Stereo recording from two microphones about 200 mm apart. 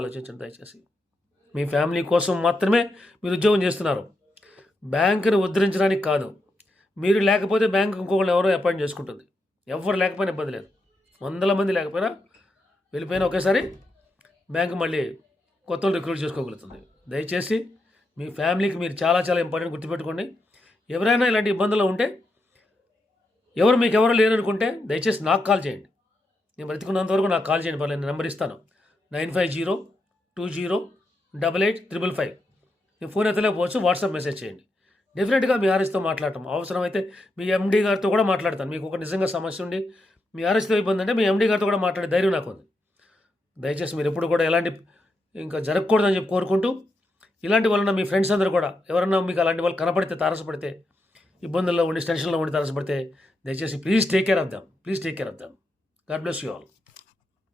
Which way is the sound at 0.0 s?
10° right (ahead or behind).